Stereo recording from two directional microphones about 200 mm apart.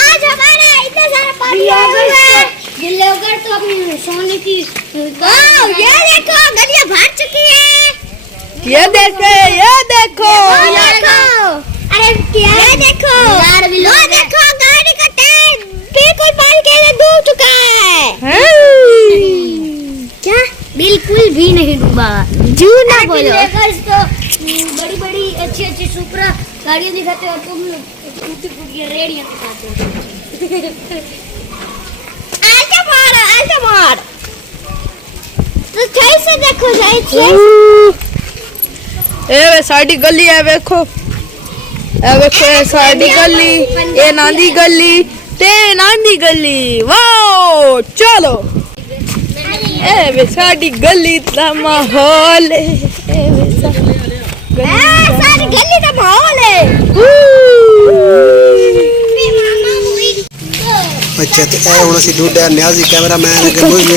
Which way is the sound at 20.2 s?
50° left (ahead or behind).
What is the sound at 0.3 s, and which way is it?
Children playing, 20° left (ahead or behind).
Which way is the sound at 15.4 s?
35° left (ahead or behind).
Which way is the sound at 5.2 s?
45° left (ahead or behind).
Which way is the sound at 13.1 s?
40° left (ahead or behind).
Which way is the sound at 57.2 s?
5° left (ahead or behind).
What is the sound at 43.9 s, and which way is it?
Speech, 10° left (ahead or behind).